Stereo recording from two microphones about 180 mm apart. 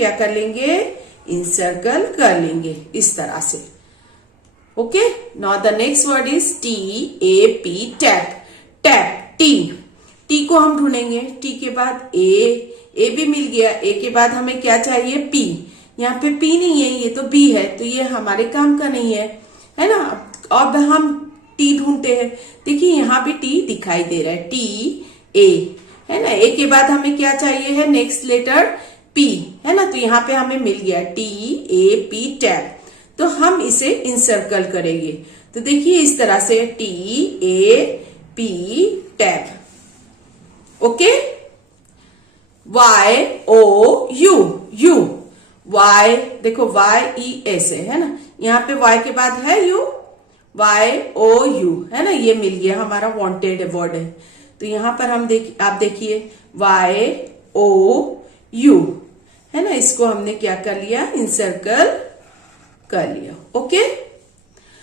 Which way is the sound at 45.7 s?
25° left (ahead or behind).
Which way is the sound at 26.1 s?
25° left (ahead or behind).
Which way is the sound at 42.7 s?
30° left (ahead or behind).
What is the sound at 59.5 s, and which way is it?
A woman's voice, 30° left (ahead or behind).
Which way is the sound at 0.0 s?
30° left (ahead or behind).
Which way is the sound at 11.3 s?
30° left (ahead or behind).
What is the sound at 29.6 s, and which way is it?
A woman's voice, 30° left (ahead or behind).